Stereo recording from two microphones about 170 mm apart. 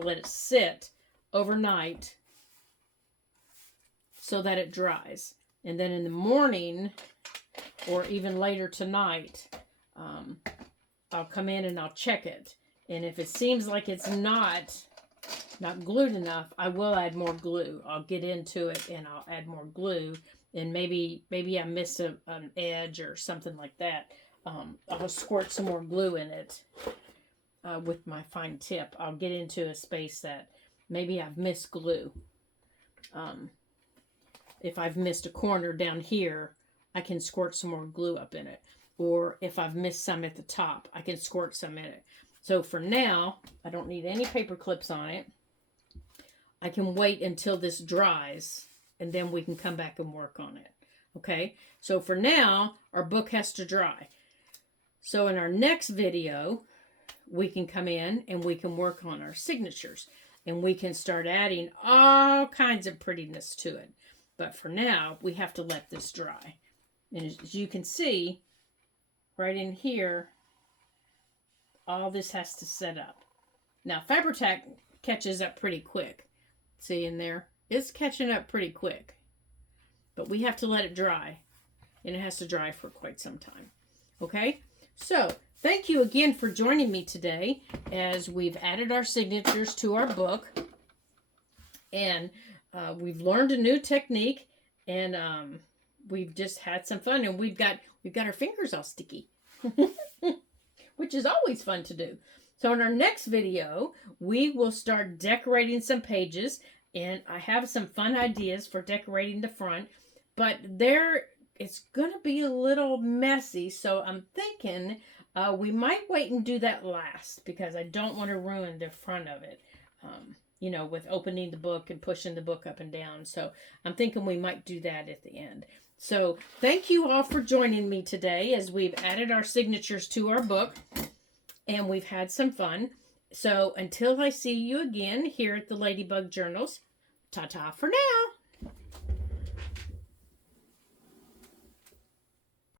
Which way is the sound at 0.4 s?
40° left (ahead or behind).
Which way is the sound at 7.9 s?
35° left (ahead or behind).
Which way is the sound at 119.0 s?
40° left (ahead or behind).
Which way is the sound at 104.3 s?
40° left (ahead or behind).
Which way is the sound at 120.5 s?
35° left (ahead or behind).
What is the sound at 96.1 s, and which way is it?
Speech, 40° left (ahead or behind).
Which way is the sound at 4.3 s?
40° left (ahead or behind).